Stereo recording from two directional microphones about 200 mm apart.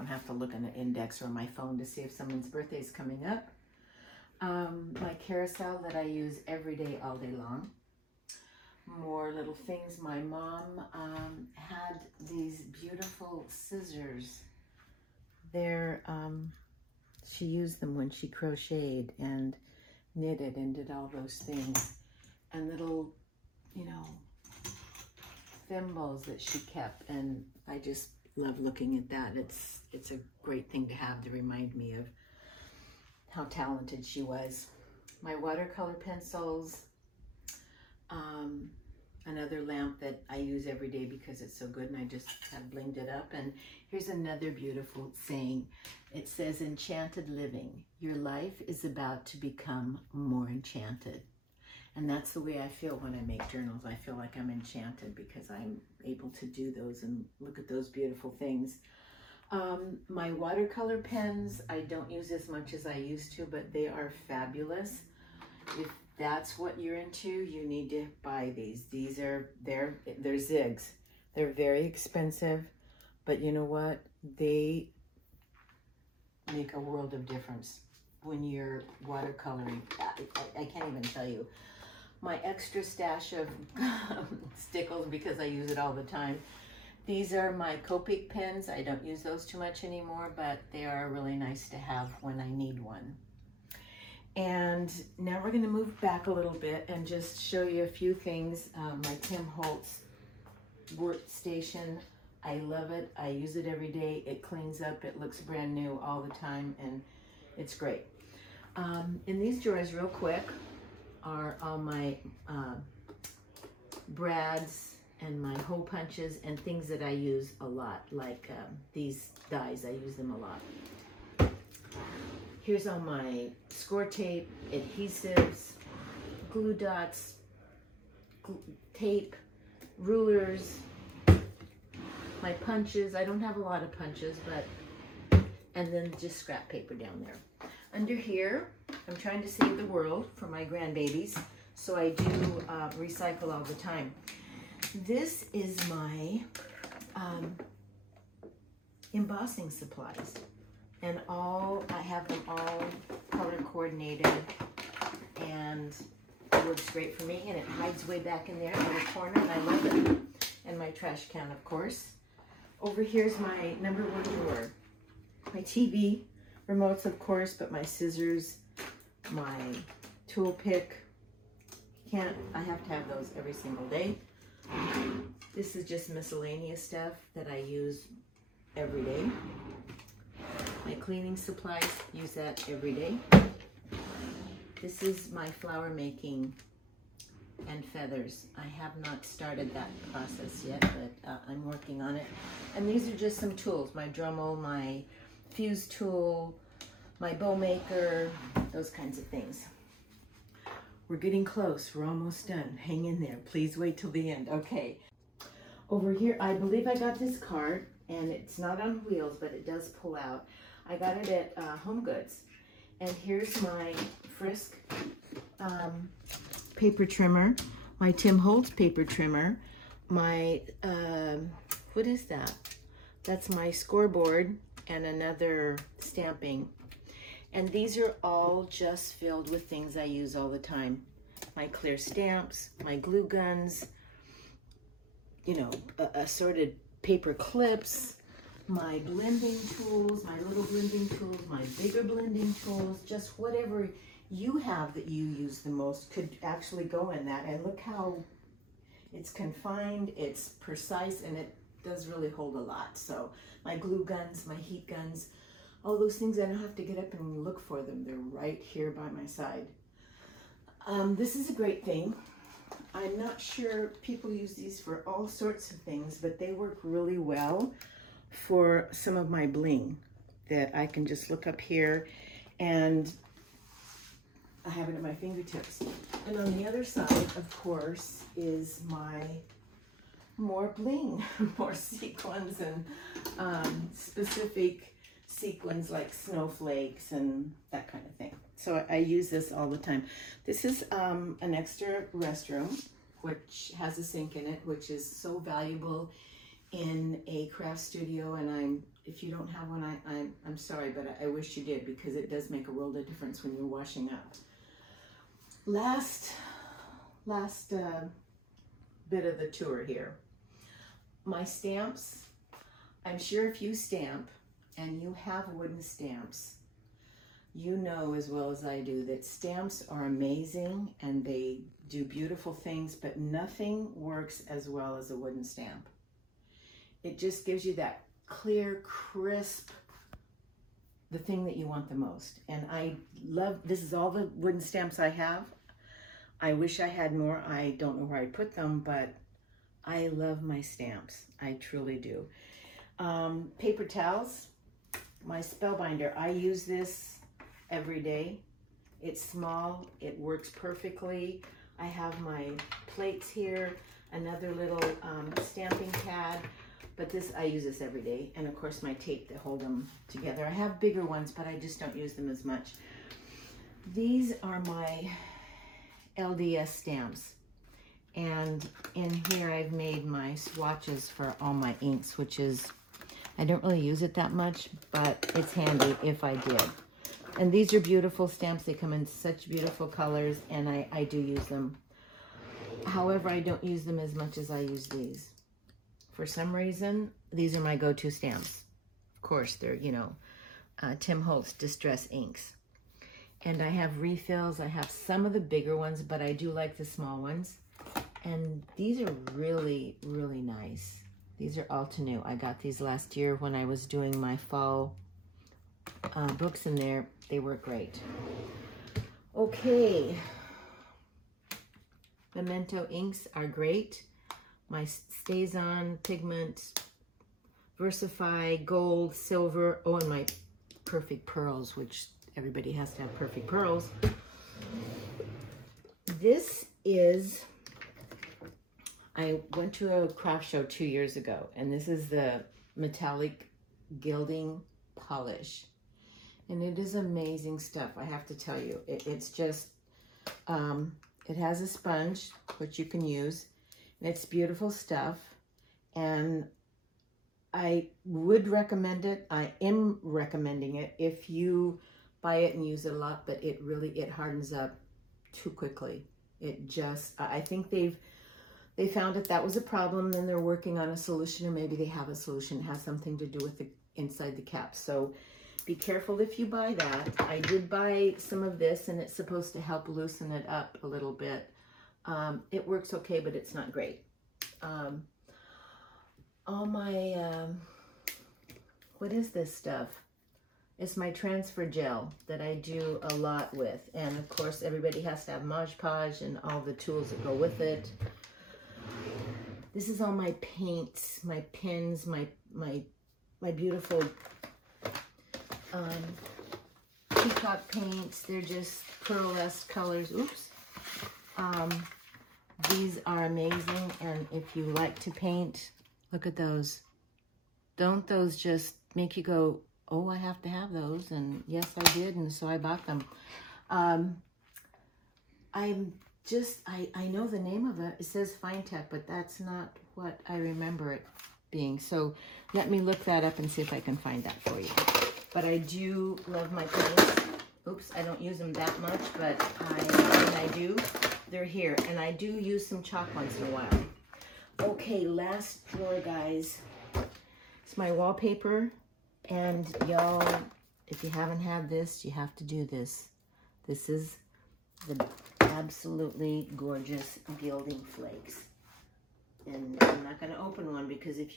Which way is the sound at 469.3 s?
15° right (ahead or behind).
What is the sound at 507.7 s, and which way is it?
Speech, 40° right (ahead or behind).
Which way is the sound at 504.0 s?
15° right (ahead or behind).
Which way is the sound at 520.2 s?
20° right (ahead or behind).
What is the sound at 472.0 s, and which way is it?
Speech, 10° right (ahead or behind).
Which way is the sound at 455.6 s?
15° right (ahead or behind).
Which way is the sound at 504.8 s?
30° right (ahead or behind).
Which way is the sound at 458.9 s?
15° right (ahead or behind).